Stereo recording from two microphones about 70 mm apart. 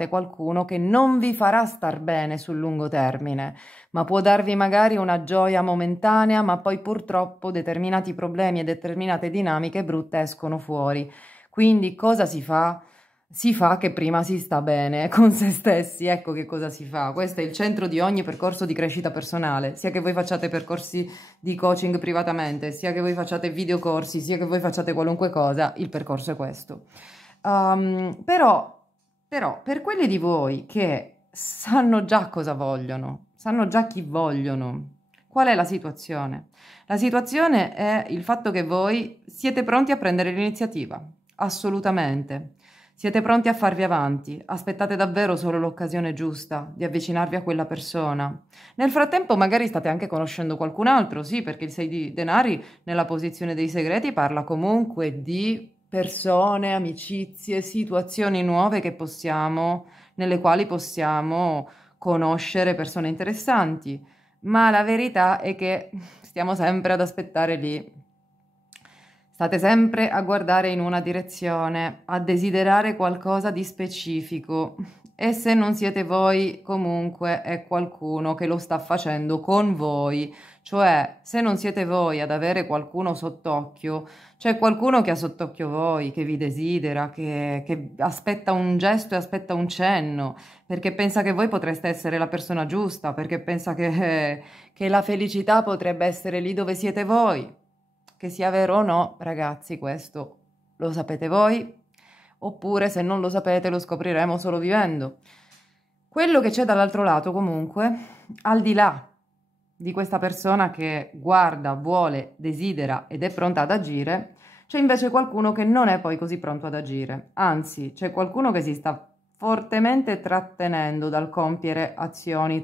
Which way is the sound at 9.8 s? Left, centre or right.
Left.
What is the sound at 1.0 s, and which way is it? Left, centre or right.
A woman's voice, left.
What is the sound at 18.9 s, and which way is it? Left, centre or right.
Speech, left.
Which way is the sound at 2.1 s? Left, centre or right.
Centre.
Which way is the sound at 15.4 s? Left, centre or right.
Left.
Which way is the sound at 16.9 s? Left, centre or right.
Centre.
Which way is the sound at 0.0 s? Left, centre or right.
Centre.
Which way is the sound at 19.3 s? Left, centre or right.
Left.